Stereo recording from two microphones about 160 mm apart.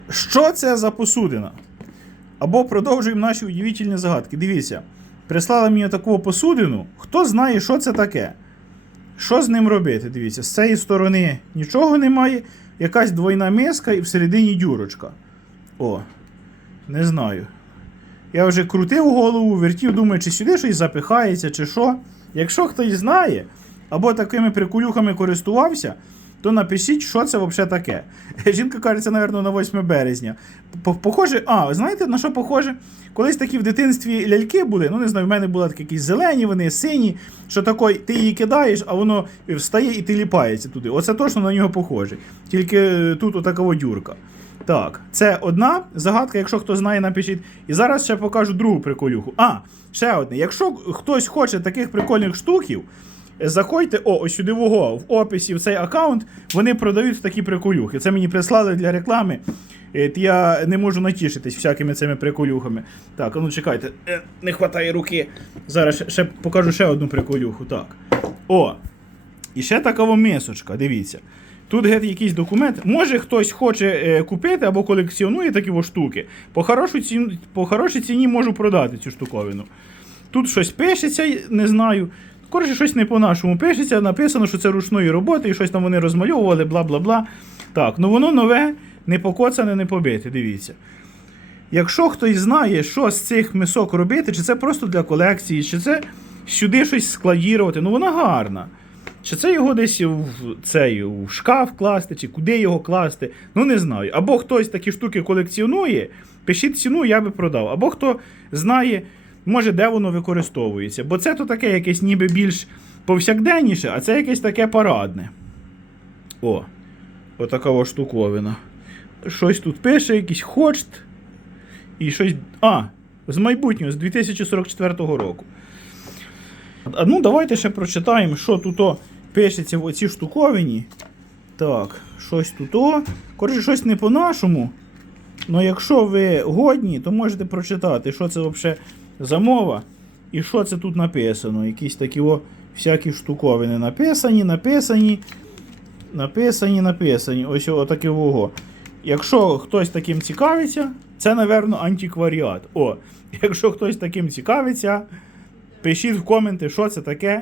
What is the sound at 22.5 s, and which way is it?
A woman's voice, 30° right (ahead or behind).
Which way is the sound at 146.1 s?
20° right (ahead or behind).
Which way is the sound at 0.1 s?
15° right (ahead or behind).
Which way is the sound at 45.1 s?
15° right (ahead or behind).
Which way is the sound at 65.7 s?
Centre (ahead or behind).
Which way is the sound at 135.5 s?
20° right (ahead or behind).